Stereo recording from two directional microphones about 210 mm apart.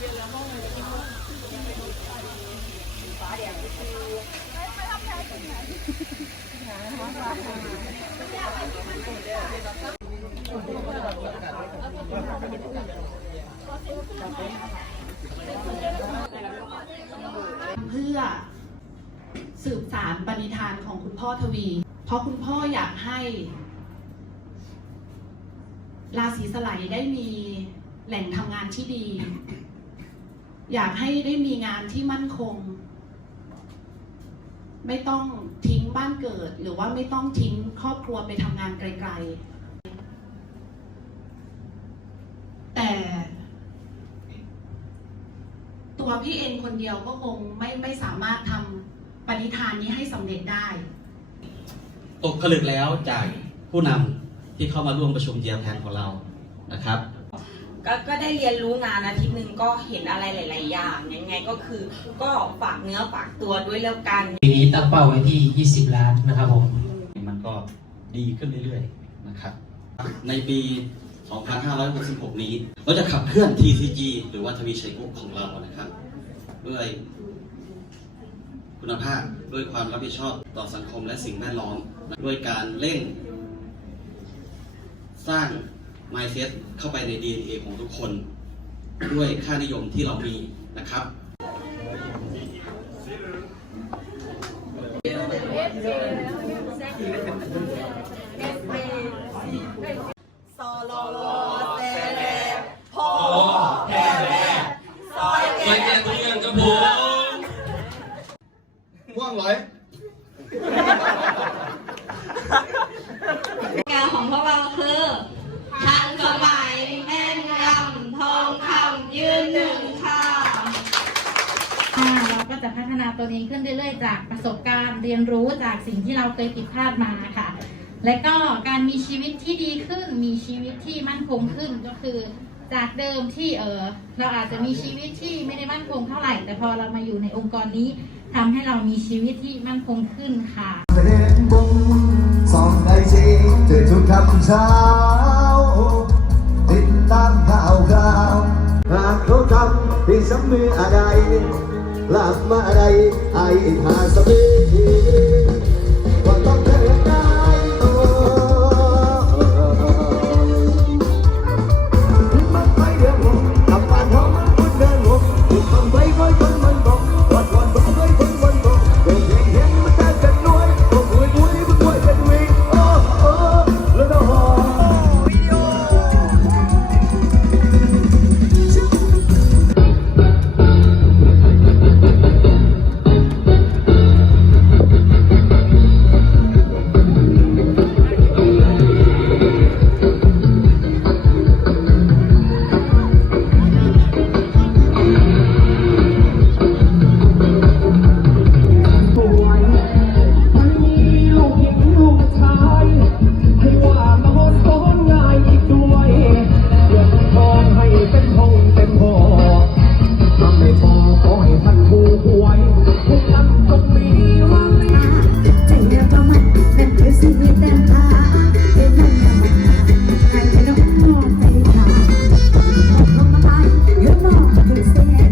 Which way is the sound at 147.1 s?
Centre (ahead or behind).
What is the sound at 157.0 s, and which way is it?
Music, 25° right (ahead or behind).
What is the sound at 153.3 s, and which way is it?
Music, 25° right (ahead or behind).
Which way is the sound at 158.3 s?
15° right (ahead or behind).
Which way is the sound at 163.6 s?
Centre (ahead or behind).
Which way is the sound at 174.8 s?
15° right (ahead or behind).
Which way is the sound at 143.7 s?
Centre (ahead or behind).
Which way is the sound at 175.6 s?
45° right (ahead or behind).